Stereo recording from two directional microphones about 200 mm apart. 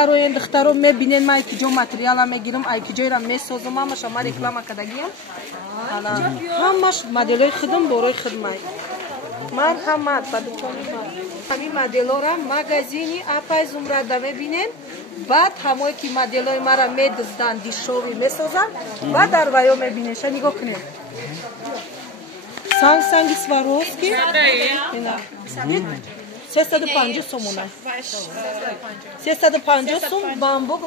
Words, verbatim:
رو این دخترو میبینین ما کجا متریال میگیرم ای کجا را میسازم همش ما رکلام کردگیم حالا همش مدلای خودم برای خدمت مرحمت با دکانی ما همین مدل‌ها را مغازینی اپای زمرده میبینین بعد همه کی مدل‌های ما را میدزدن دیشوی میسازن بعد در ویو میبینین شما نگاه کنید سنگ سنگی سواروسکی اینا سیصد و پنجاه سومونه سیصد و پنجاه سوم بامبو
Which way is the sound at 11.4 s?
25° left (ahead or behind).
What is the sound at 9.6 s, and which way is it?
Speech, 15° left (ahead or behind).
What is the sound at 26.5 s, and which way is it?
A woman's voice, 25° left (ahead or behind).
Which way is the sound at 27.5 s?
40° right (ahead or behind).